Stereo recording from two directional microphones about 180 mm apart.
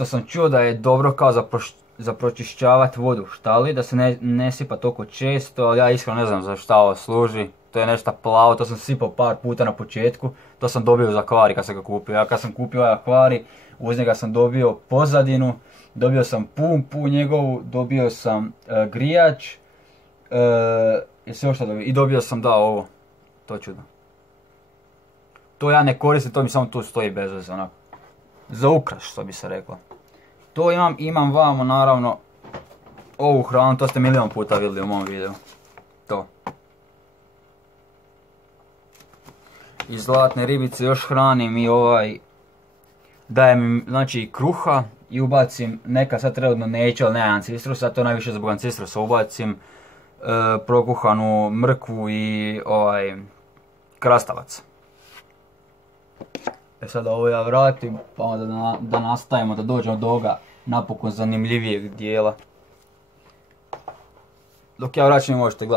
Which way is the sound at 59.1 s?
15° right (ahead or behind).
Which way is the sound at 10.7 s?
5° left (ahead or behind).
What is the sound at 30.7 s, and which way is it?
Speech, 5° left (ahead or behind).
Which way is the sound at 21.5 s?
5° left (ahead or behind).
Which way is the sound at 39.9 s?
20° left (ahead or behind).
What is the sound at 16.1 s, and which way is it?
Speech, 5° left (ahead or behind).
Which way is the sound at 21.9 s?
10° left (ahead or behind).